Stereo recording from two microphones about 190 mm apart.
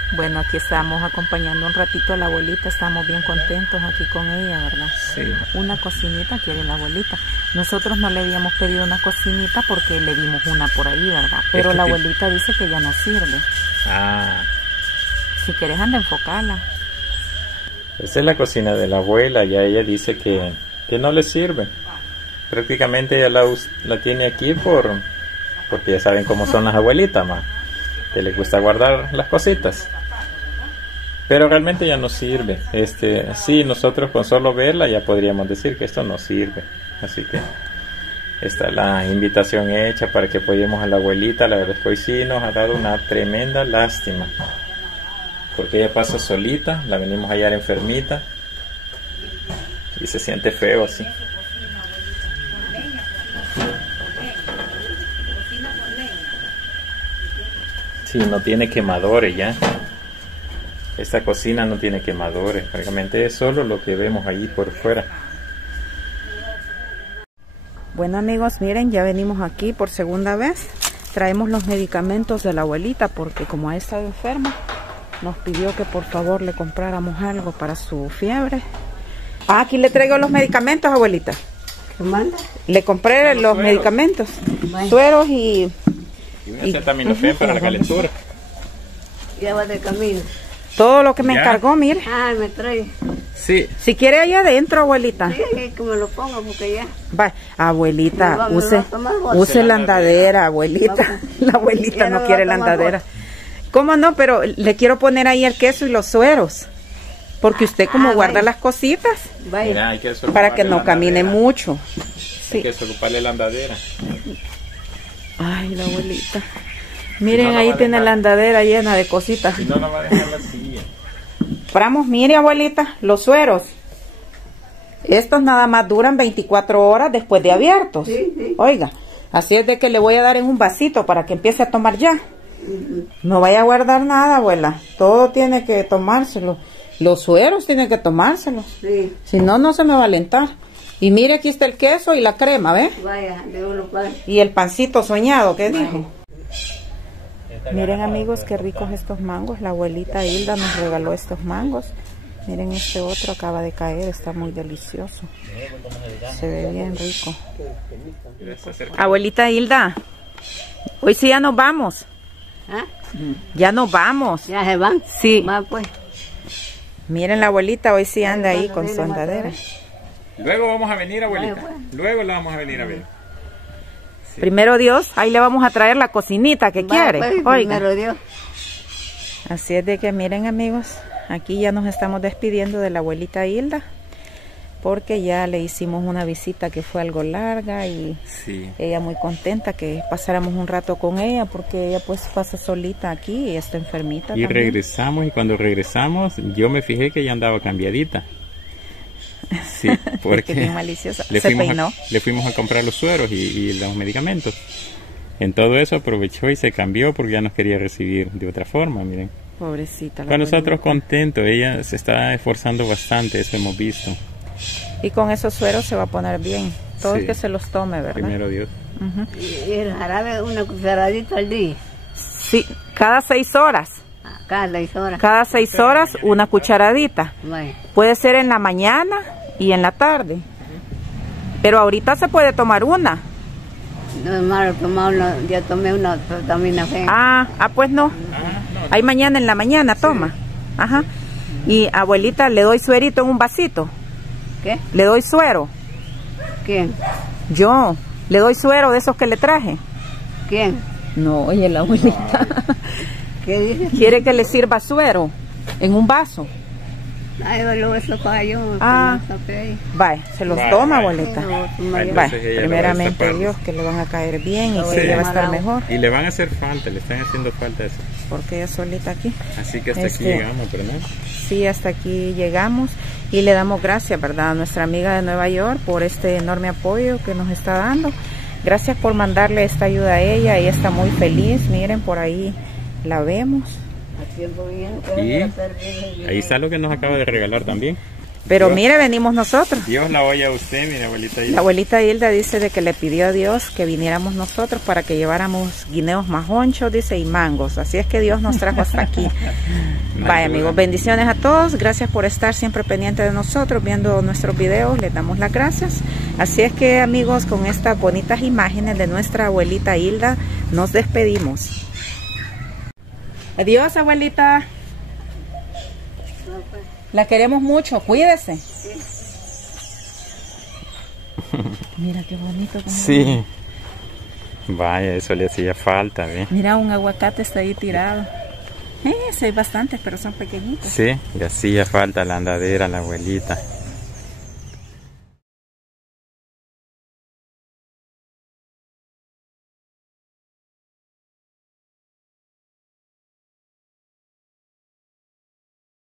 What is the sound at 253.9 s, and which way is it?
Speech, 10° left (ahead or behind).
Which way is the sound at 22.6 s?
15° left (ahead or behind).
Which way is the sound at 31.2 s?
20° left (ahead or behind).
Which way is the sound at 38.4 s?
10° left (ahead or behind).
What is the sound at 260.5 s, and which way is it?
Speech, 35° left (ahead or behind).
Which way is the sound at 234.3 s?
5° left (ahead or behind).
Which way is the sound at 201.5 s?
40° left (ahead or behind).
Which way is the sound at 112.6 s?
30° left (ahead or behind).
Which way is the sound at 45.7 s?
25° left (ahead or behind).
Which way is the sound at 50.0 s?
15° left (ahead or behind).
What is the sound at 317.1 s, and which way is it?
Speech, 60° right (ahead or behind).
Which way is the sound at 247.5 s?
15° left (ahead or behind).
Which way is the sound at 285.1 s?
60° left (ahead or behind).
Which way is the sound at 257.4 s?
60° left (ahead or behind).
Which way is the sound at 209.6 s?
5° right (ahead or behind).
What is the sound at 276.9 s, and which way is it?
Speech, 10° right (ahead or behind).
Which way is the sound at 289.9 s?
60° left (ahead or behind).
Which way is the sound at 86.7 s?
30° left (ahead or behind).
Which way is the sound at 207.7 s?
40° left (ahead or behind).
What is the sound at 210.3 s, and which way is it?
Speech, 40° left (ahead or behind).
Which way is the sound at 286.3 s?
45° left (ahead or behind).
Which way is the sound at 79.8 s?
Centre (ahead or behind).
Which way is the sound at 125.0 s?
15° left (ahead or behind).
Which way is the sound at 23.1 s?
20° left (ahead or behind).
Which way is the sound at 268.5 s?
5° right (ahead or behind).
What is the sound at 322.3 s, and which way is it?
Speech, 55° right (ahead or behind).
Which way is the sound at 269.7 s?
60° left (ahead or behind).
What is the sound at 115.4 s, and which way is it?
Speech, centre (ahead or behind).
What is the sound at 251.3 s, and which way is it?
Speech, 25° left (ahead or behind).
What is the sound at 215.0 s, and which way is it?
Speech, 5° right (ahead or behind).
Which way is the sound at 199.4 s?
Centre (ahead or behind).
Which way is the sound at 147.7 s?
10° right (ahead or behind).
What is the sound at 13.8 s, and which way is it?
Music, 60° left (ahead or behind).